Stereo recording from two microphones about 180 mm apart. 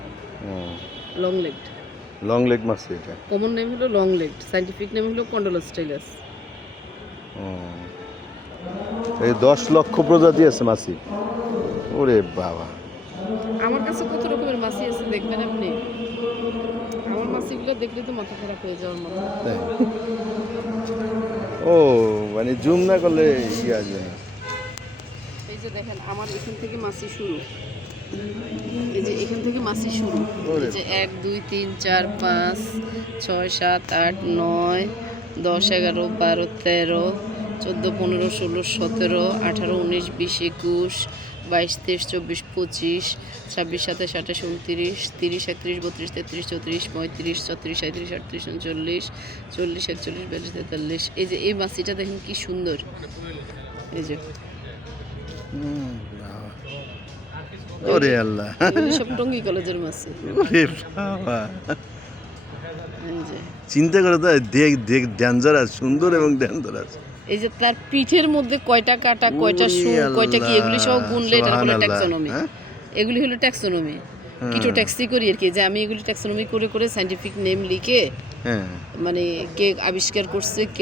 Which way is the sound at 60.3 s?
5° left (ahead or behind).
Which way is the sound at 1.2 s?
75° right (ahead or behind).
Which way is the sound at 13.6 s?
50° right (ahead or behind).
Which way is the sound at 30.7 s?
55° right (ahead or behind).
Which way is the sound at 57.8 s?
5° left (ahead or behind).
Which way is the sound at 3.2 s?
75° right (ahead or behind).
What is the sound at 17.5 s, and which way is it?
Speech, 35° right (ahead or behind).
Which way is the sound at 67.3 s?
50° right (ahead or behind).